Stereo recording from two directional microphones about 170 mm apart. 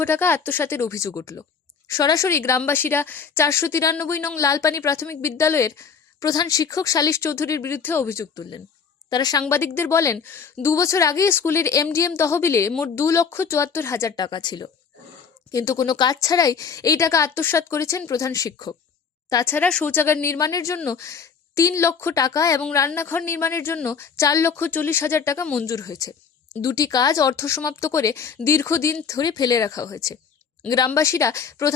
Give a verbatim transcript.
টাকা আত্মসাতের অভিযোগ উঠল। সরাসরি গ্রামবাসীরা চারশো তিরানব্বই নং লালপানি প্রাথমিক বিদ্যালয়ের প্রধান শিক্ষক সালিশ চৌধুরীর বিরুদ্ধে অভিযোগ তুললেন। তারা সাংবাদিকদের বলেন, দু বছর আগে স্কুলের এমডিএম তহবিলে মোট দু লক্ষ চুয়াত্তর হাজার টাকা ছিল, কিন্তু কোনো কাজ ছাড়াই এই টাকা আত্মসাৎ করেছেন প্রধান শিক্ষক। তাছাড়া শৌচাগার নির্মাণের জন্য তিন লক্ষ টাকা এবং রান্নাঘর নির্মাণের জন্য চার লক্ষ চল্লিশ হাজার টাকা মঞ্জুর হয়েছে। দুটি কাজ অর্থ সমাপ্ত করে দীর্ঘদিন ধরে ফেলে রাখা হয়েছে। গ্রামবাসীরা প্রধান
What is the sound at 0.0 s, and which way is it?
A woman's voice, 10° left (ahead or behind).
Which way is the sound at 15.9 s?
25° left (ahead or behind).